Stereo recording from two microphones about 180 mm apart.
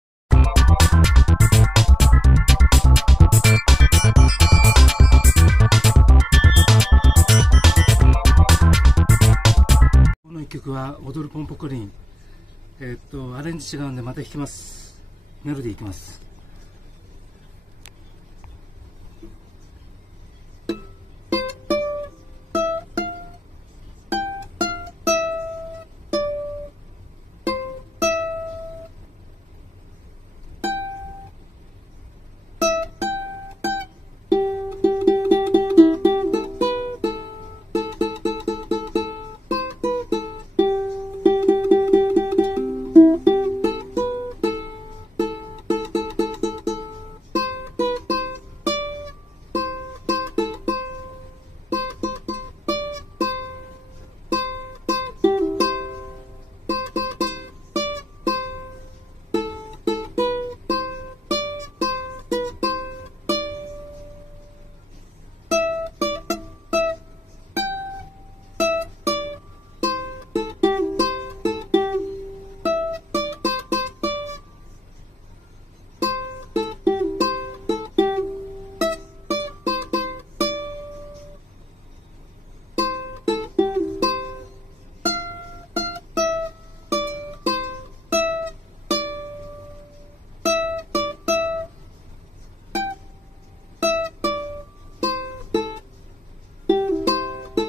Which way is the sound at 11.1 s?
Centre (ahead or behind).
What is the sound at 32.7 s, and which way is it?
Music, 15° right (ahead or behind).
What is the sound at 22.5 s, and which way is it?
Music, 15° right (ahead or behind).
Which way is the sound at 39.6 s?
15° right (ahead or behind).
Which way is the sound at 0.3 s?
Centre (ahead or behind).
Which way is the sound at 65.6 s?
10° right (ahead or behind).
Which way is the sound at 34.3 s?
15° right (ahead or behind).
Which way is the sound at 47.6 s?
15° right (ahead or behind).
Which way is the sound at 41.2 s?
10° right (ahead or behind).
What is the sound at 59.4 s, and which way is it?
Music, 15° right (ahead or behind).